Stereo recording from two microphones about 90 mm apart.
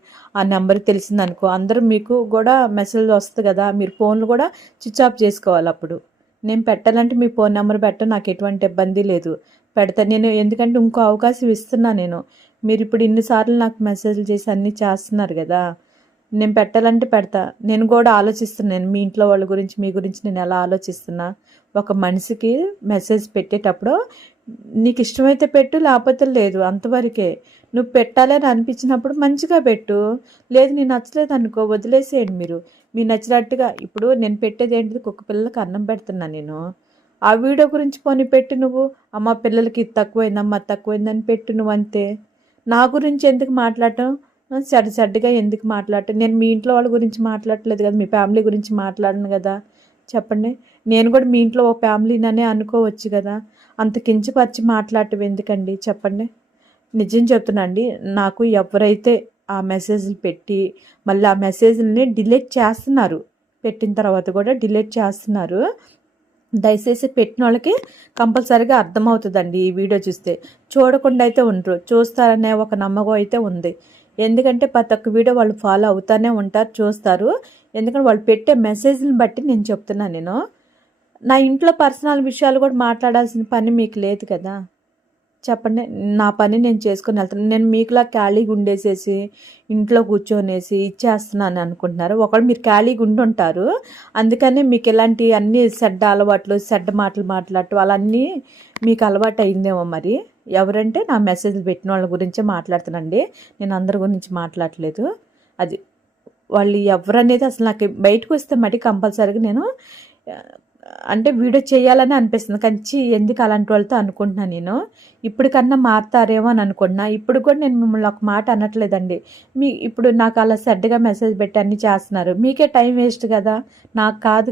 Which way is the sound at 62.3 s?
30° right (ahead or behind).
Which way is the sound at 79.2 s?
30° right (ahead or behind).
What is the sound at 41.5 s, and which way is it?
A woman's voice, 35° right (ahead or behind).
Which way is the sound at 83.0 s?
35° right (ahead or behind).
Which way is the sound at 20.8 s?
35° right (ahead or behind).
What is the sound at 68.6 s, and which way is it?
A woman's voice, 35° right (ahead or behind).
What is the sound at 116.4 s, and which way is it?
A woman's voice, 30° right (ahead or behind).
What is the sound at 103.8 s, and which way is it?
A woman's voice, 25° right (ahead or behind).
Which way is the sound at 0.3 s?
35° right (ahead or behind).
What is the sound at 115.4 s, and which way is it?
A woman's voice, 40° right (ahead or behind).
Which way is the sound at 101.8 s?
30° right (ahead or behind).